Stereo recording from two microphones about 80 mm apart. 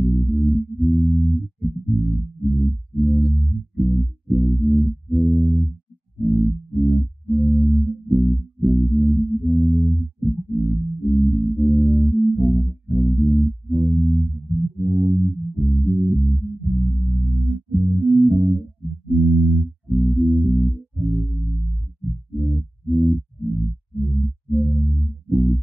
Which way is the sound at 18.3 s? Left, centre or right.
Centre.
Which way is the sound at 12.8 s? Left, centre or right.
Centre.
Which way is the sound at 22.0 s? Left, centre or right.
Left.